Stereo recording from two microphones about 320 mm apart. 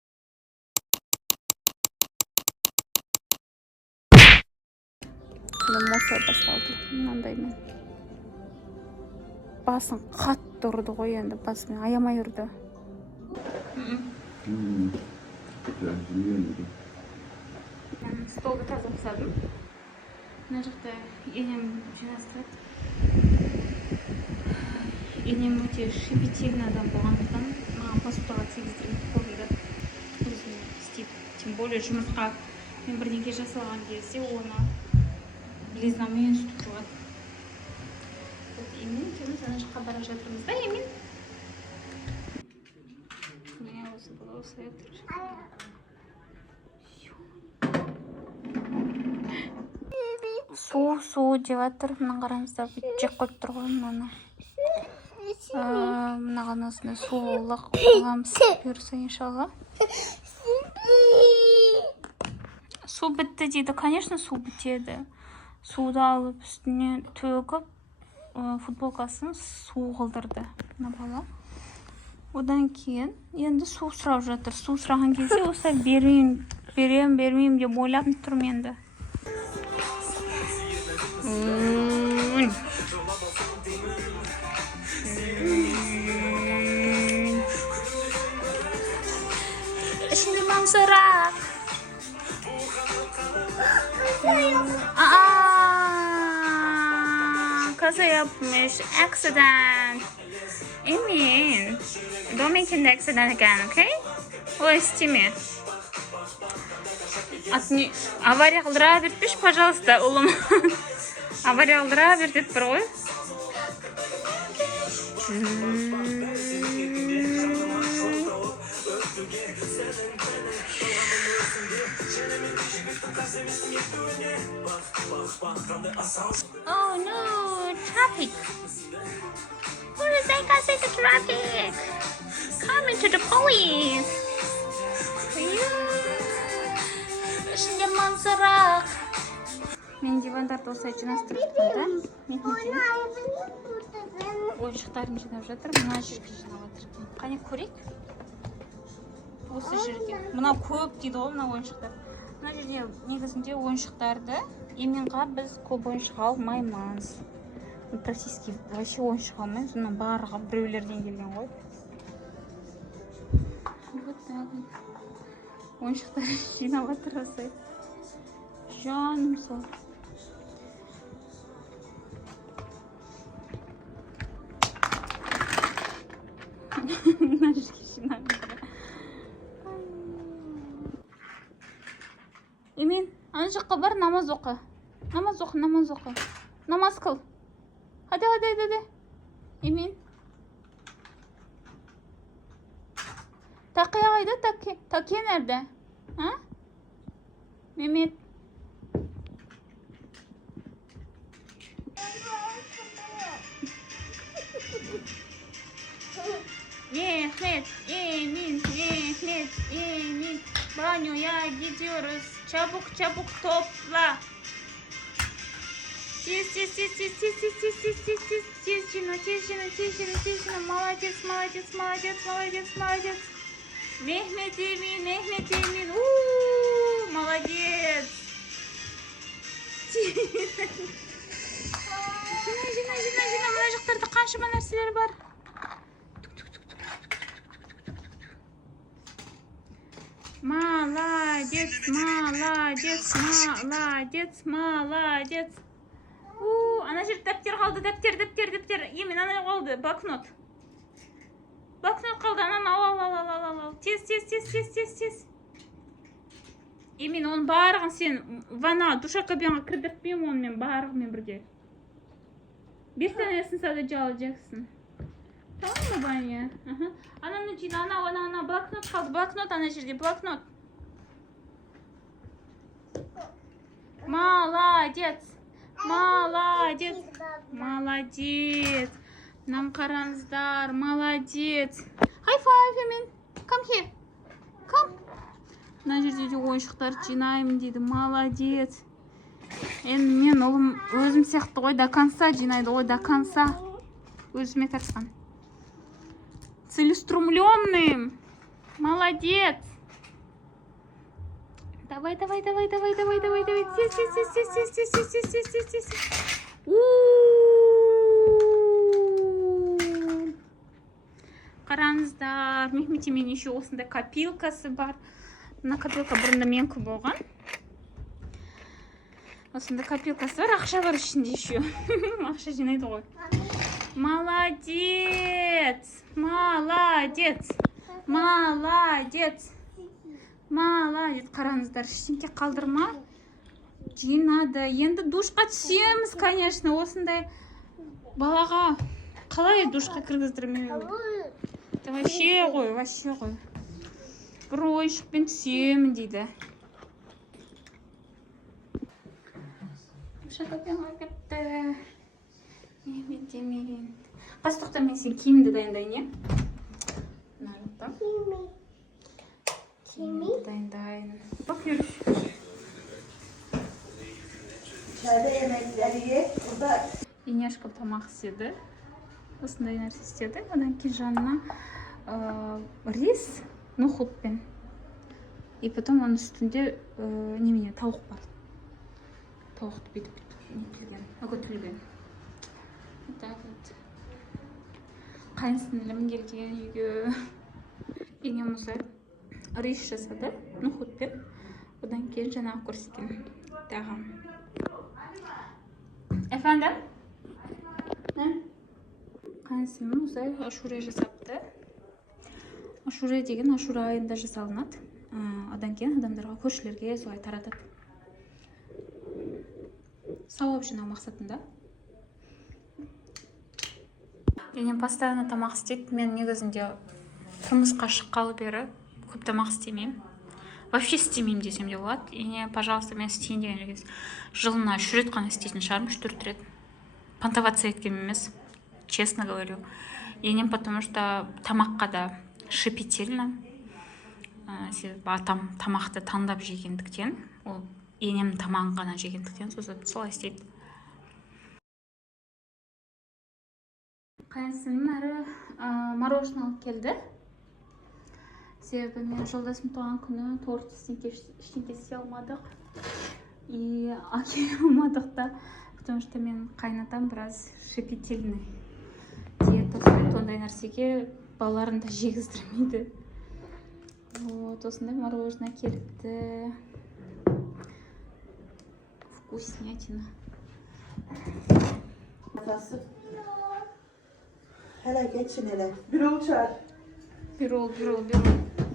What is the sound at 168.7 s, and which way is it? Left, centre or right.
Speech, centre.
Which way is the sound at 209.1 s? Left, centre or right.
Right.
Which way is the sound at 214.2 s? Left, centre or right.
Right.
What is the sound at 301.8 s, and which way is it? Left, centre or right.
A woman's voice, centre.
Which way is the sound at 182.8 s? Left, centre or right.
Centre.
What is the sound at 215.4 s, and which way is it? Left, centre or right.
Music, right.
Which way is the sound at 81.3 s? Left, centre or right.
Centre.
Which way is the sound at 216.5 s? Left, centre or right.
Centre.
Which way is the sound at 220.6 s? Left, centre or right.
Right.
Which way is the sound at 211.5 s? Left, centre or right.
Right.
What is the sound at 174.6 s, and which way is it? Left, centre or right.
Computer keyboard, centre.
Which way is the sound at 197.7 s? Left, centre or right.
Centre.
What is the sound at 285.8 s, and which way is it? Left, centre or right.
A woman's voice, centre.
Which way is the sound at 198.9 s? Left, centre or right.
Centre.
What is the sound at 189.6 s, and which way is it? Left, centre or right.
A woman's voice, centre.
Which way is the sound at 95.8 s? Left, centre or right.
Centre.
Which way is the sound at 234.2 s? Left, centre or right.
Centre.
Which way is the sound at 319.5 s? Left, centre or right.
Centre.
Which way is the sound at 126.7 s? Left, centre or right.
Centre.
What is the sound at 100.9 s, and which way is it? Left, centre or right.
A woman's voice, centre.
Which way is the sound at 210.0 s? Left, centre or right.
Right.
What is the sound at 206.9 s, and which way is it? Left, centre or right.
A child's voice, centre.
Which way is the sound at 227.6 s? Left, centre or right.
Right.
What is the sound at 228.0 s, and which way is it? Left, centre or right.
Music, centre.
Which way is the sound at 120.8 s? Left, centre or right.
Centre.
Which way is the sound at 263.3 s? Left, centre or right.
Centre.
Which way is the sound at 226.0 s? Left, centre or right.
Right.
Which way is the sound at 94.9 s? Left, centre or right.
Centre.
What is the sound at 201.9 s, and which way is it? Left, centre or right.
Music, right.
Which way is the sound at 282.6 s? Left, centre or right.
Centre.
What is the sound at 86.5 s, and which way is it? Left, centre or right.
Music, centre.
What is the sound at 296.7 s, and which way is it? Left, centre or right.
A woman's voice, centre.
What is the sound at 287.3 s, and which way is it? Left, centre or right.
Female singing, centre.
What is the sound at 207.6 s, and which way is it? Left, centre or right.
Music, right.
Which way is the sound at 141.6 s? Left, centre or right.
Centre.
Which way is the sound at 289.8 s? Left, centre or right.
Centre.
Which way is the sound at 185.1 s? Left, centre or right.
Centre.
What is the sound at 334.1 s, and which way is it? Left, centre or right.
A woman's voice, centre.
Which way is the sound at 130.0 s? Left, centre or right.
Centre.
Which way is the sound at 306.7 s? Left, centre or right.
Centre.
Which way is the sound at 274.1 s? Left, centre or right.
Centre.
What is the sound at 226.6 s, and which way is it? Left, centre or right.
Dog, right.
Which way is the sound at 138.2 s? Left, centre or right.
Centre.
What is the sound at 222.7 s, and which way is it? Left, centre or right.
Music, right.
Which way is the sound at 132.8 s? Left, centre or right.
Centre.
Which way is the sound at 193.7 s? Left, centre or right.
Centre.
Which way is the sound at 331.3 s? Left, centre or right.
Centre.